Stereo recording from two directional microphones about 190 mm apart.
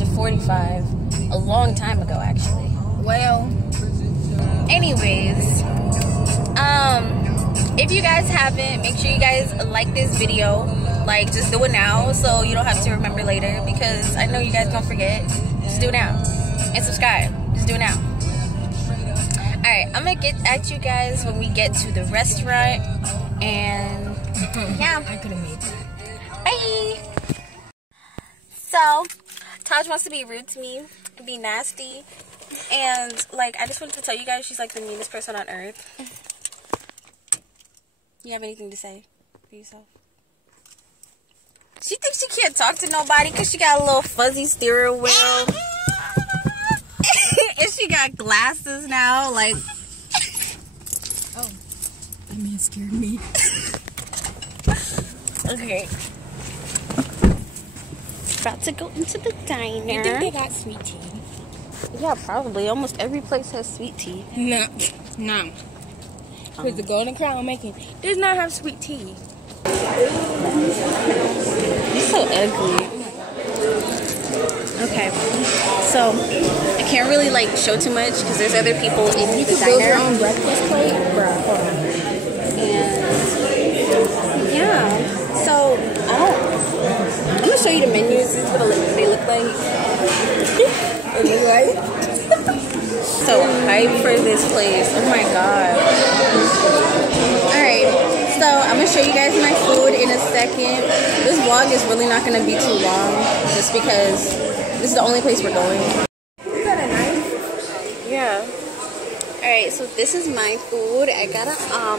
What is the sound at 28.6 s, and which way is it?
Speech, 10° left (ahead or behind).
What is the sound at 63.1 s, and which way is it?
A woman's voice, 15° right (ahead or behind).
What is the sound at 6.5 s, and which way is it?
Speech, 5° left (ahead or behind).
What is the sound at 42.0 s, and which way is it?
Speech, 15° left (ahead or behind).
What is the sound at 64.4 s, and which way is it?
Speech, 45° left (ahead or behind).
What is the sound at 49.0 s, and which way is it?
A woman's voice, 10° right (ahead or behind).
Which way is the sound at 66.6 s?
50° left (ahead or behind).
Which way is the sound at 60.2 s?
40° left (ahead or behind).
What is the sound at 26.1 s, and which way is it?
Music, 5° left (ahead or behind).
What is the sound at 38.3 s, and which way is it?
A woman's voice, 25° right (ahead or behind).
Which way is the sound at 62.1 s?
5° left (ahead or behind).